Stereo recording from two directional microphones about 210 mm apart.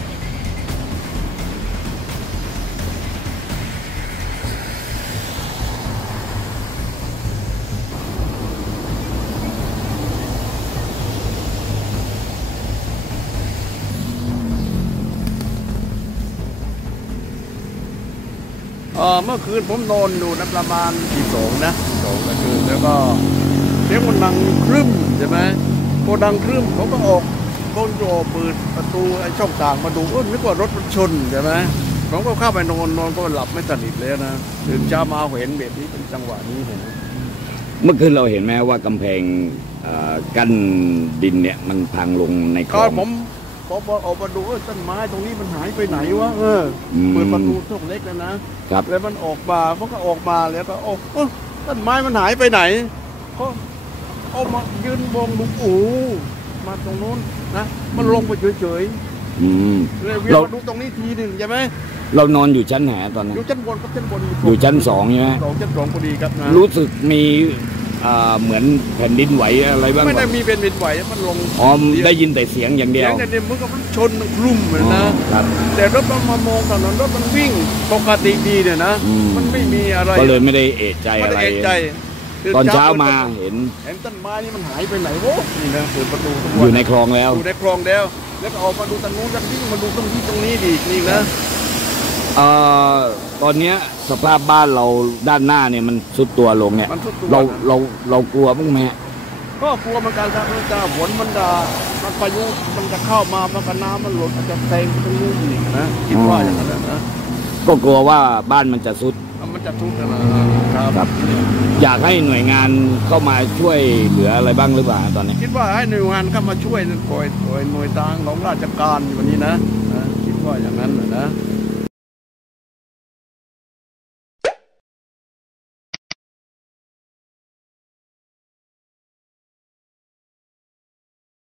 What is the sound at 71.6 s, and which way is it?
Speech, 30° right (ahead or behind).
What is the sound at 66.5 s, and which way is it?
Speech, 30° right (ahead or behind).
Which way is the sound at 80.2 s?
30° right (ahead or behind).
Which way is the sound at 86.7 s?
30° right (ahead or behind).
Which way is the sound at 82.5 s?
30° right (ahead or behind).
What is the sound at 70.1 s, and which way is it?
Speech, centre (ahead or behind).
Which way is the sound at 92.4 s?
30° right (ahead or behind).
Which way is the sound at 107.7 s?
25° right (ahead or behind).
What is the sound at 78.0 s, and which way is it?
Speech, 5° left (ahead or behind).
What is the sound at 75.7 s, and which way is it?
Speech, 5° left (ahead or behind).